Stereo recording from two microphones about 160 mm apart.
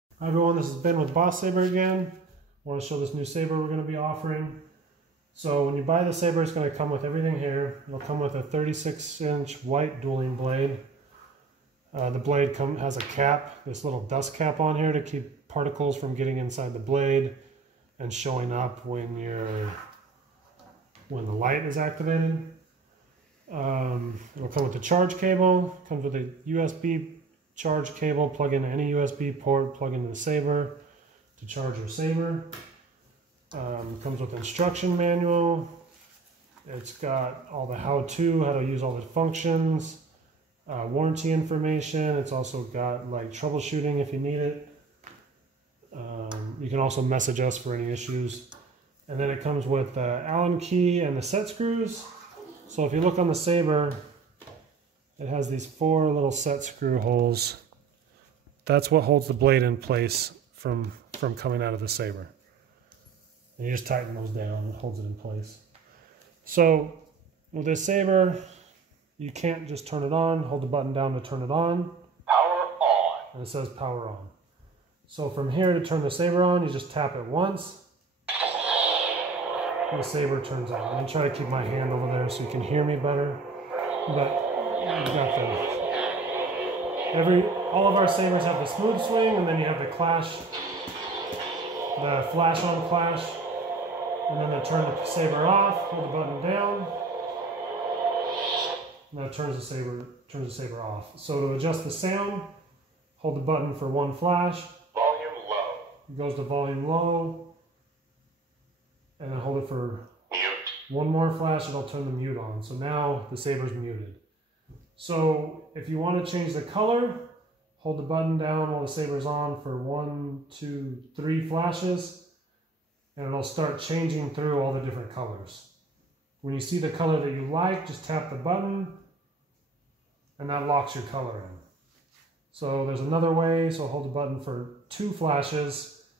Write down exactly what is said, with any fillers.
Hi everyone, this is Ben with Boss Saber again. I want to show this new saber we're going to be offering. So when you buy the saber, it's going to come with everything here. It'll come with a thirty-six inch white dueling blade. Uh, the blade come, has a cap, this little dust cap on here to keep particles from getting inside the blade and showing up when you're when the light is activated. Um, it'll come with a charge cable. Comes with a U S B charge cable. Plug in any U S B port, plug into the saber to charge your saber. Um, comes with instruction manual. It's got all the how-to, how to use all the functions, uh, warranty information. It's also got like troubleshooting if you need it. Um, you can also message us for any issues. And then it comes with the Allen key and the set screws. So if you look on the saber, it has these four little set screw holes. That's what holds the blade in place from, from coming out of the saber. And you just tighten those down, it holds it in place. So with this saber, you can't just turn it on, hold the button down to turn it on. Power on. And it says power on. So from here to turn the saber on, you just tap it once. And the saber turns on. I'm going to try to keep my hand over there so you can hear me better. But you got the, every, all of our sabers have the smooth swing, and then you have the clash, the flash on clash. And then I turn the saber off, hold the button down, and that turns the saber turns the saber off. So to adjust the sound, hold the button for one flash. Volume low. It goes to volume low, and then hold it for mute. One more flash, and I'll turn the mute on. So now the saber's muted. So if you want to change the color, hold the button down while the saber's on for one, two, three flashes. And it'll start changing through all the different colors. When you see the color that you like, just tap the button and that locks your color in. So there's another way, so hold the button for two flashes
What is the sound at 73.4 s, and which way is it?
A man's voice, 35° right (ahead or behind).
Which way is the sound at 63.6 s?
60° right (ahead or behind).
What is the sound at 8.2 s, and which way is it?
Speech, 45° right (ahead or behind).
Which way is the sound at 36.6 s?
45° right (ahead or behind).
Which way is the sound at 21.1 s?
55° right (ahead or behind).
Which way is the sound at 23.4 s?
55° right (ahead or behind).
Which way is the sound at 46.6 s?
45° right (ahead or behind).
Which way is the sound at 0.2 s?
50° right (ahead or behind).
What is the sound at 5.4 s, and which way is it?
Speech, 45° right (ahead or behind).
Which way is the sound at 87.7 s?
30° right (ahead or behind).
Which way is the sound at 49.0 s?
45° right (ahead or behind).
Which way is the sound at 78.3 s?
10° right (ahead or behind).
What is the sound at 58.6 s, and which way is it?
Speech, 85° right.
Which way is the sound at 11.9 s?
45° right (ahead or behind).